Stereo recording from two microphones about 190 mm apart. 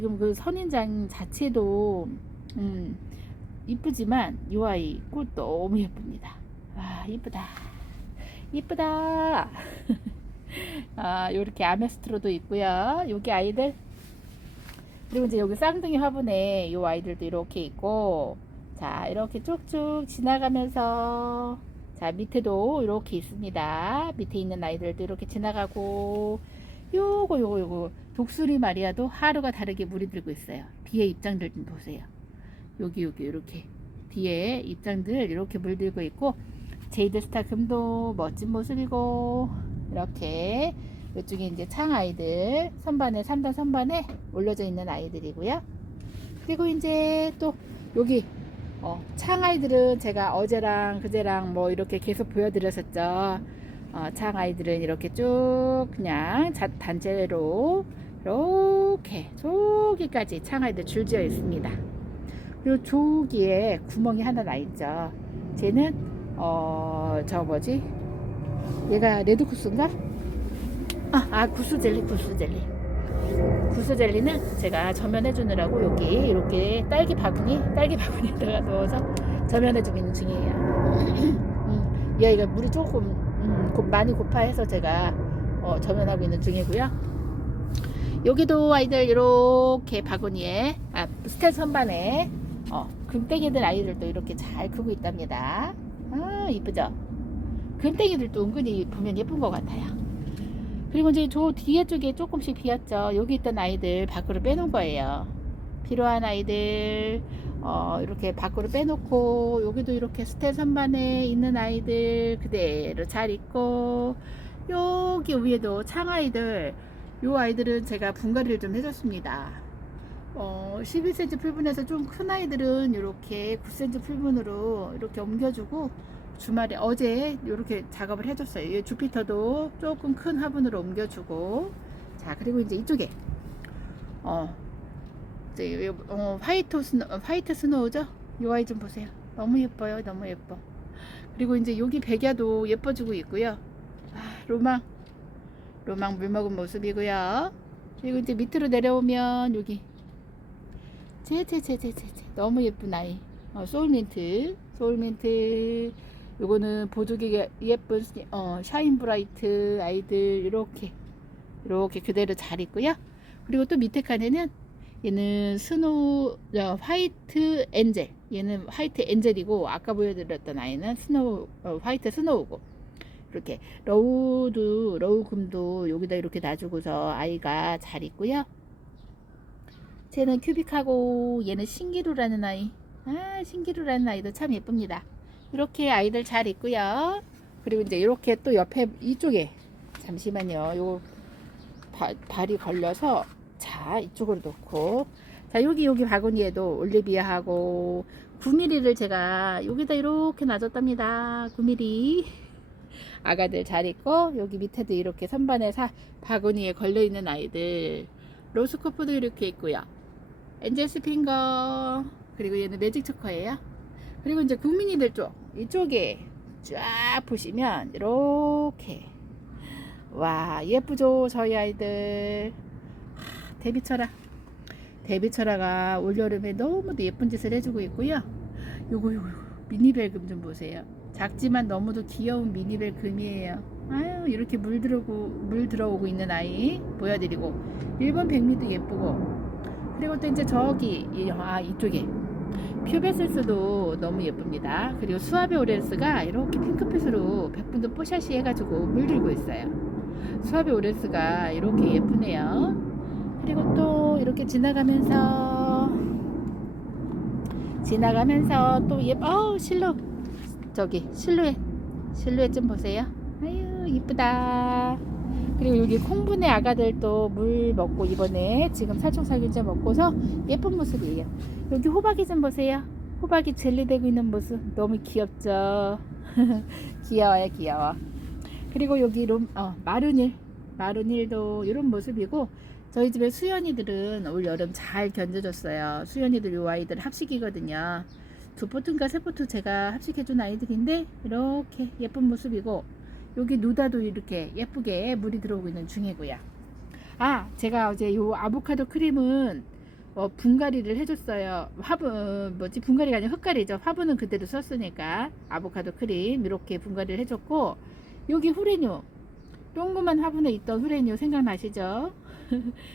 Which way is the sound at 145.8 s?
Centre (ahead or behind).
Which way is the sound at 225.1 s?
15° right (ahead or behind).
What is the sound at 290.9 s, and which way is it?
A woman's voice, 15° right (ahead or behind).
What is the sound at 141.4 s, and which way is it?
Speech, centre (ahead or behind).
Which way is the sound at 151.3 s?
20° left (ahead or behind).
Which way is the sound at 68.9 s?
20° right (ahead or behind).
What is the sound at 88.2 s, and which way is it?
Speech, centre (ahead or behind).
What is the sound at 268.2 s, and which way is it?
Speech, 15° right (ahead or behind).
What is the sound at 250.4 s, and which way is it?
Speech, 5° right (ahead or behind).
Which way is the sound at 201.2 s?
20° right (ahead or behind).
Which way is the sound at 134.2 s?
10° right (ahead or behind).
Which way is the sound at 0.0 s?
10° right (ahead or behind).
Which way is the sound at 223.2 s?
10° right (ahead or behind).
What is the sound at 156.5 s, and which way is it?
A woman's voice, 10° left (ahead or behind).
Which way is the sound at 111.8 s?
10° right (ahead or behind).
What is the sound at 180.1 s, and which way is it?
A woman's voice, 5° right (ahead or behind).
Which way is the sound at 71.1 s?
10° right (ahead or behind).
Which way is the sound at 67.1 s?
5° right (ahead or behind).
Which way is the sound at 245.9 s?
5° right (ahead or behind).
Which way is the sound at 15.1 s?
10° right (ahead or behind).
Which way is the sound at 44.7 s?
15° right (ahead or behind).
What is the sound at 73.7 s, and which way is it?
A woman's voice, 10° right (ahead or behind).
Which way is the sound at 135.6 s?
Centre (ahead or behind).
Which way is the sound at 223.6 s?
10° right (ahead or behind).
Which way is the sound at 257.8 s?
10° right (ahead or behind).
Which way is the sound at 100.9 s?
5° right (ahead or behind).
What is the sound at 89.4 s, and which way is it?
Speech, 5° right (ahead or behind).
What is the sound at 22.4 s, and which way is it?
Speech, 10° right (ahead or behind).